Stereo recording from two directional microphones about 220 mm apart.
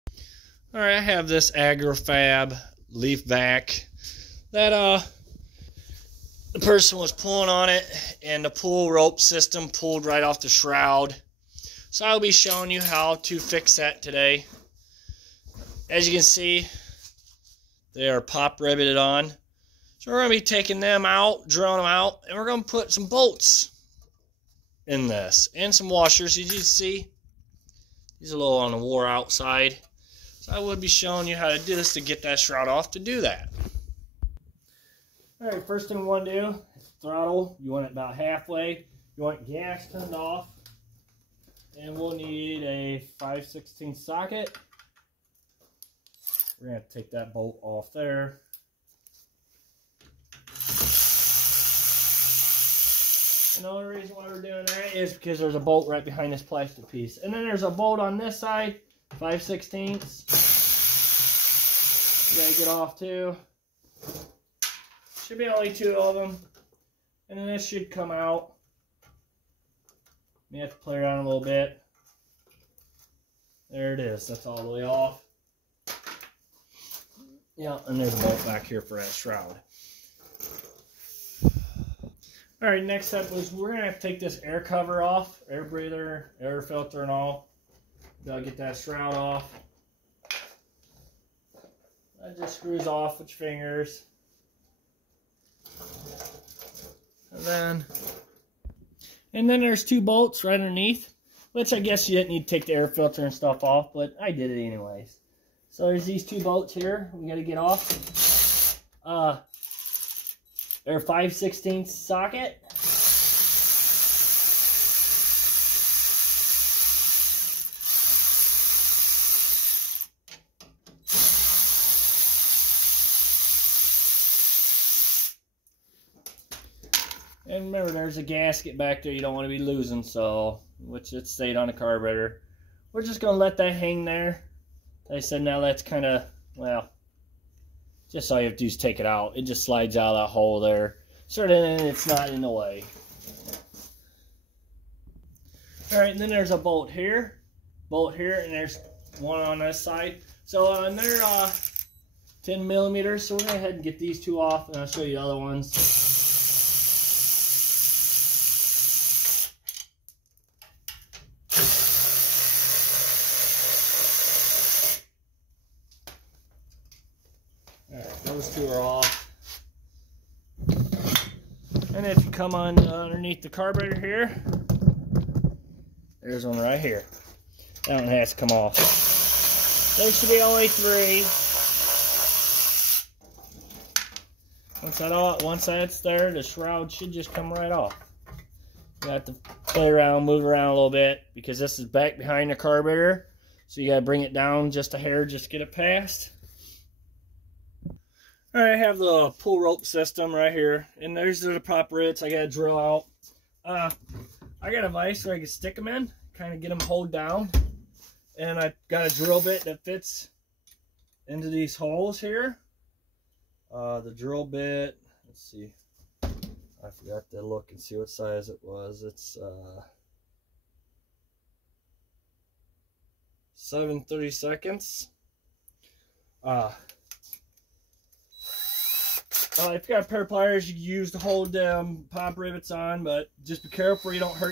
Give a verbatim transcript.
All right, I have this Agrofab leaf vac that uh the person was pulling on it, and the pull rope system pulled right off the shroud. So I'll be showing you how to fix that today. As you can see, they are pop riveted on. So we're going to be taking them out, drilling them out, and we're going to put some bolts in this and some washers. As you can see, these are a little on the wore out side. So I will be showing you how to do this to get that shroud off to do that. Alright, first thing we want to do, throttle, you want it about halfway. You want gas turned off. And we'll need a five sixteenths socket. We're going to take that bolt off there. And the only reason why we're doing that is because there's a bolt right behind this plastic piece. And then there's a bolt on this side, five sixteenths. You got to get off too. Should be only two of them, and then this should come out. You have to play around a little bit. There it is. That's all the way off. Yeah, and there's a bolt back here for that shroud. All right, next step was we're gonna have to take this air cover off, air breather, air filter, and all. Gotta get that shroud off. That just screws off with your fingers. And then, and then there's two bolts right underneath, which I guess you didn't need to take the air filter and stuff off, but I did it anyways. So there's these two bolts here we got to get off. Uh, they're five sixteenths socket. And remember, there's a gasket back there you don't want to be losing, so, which it stayed on the carburetor. We're just going to let that hang there. Like I said, now that's kind of, well, just all you have to do is take it out. It just slides out of that hole there. So then it's not in the way. Alright, and then there's a bolt here, bolt here, and there's one on this side. So uh, and they're uh, ten millimeters, so we're going to go ahead and get these two off, and I'll show you the other ones. Those two are off. And if you come on uh, underneath the carburetor here, there's one right here. That one has to come off. There should be only three. Once that all, once that's there, the shroud should just come right off. You have to play around, move around a little bit, because this is back behind the carburetor. So you got to bring it down just a hair just to get it past. Alright, I have the pull rope system right here, and there's the pop rivets I gotta drill out. Uh, I got a vise where I can stick them in, kind of get them hold down, and I got a drill bit that fits into these holes here. Uh, the drill bit, let's see, I forgot to look and see what size it was. It's uh, seven thirty-seconds. Uh, Uh, if you got a pair of pliers, you can use to hold um, pop rivets on, but just be careful you don't hurt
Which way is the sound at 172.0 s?
10° right (ahead or behind).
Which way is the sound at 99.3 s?
35° left (ahead or behind).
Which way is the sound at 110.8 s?
30° left (ahead or behind).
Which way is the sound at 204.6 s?
15° right (ahead or behind).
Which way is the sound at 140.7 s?
25° left (ahead or behind).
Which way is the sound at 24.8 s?
Centre (ahead or behind).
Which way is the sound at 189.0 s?
30° left (ahead or behind).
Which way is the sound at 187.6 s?
30° left (ahead or behind).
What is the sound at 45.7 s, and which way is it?
Rub, 35° right (ahead or behind).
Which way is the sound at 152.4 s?
30° right (ahead or behind).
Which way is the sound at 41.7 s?
35° right (ahead or behind).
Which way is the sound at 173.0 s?
30° left (ahead or behind).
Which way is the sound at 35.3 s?
25° right (ahead or behind).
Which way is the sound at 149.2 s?
45° right (ahead or behind).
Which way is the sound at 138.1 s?
25° left (ahead or behind).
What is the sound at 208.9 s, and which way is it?
Speech, 20° right (ahead or behind).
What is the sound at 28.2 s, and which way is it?
Speech, 5° right (ahead or behind).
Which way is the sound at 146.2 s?
30° right (ahead or behind).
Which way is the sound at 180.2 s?
30° left (ahead or behind).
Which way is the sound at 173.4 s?
5° left (ahead or behind).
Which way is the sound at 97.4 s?
60° right (ahead or behind).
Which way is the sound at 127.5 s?
25° left (ahead or behind).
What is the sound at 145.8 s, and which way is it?
Speech, 55° right (ahead or behind).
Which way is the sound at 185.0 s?
25° left (ahead or behind).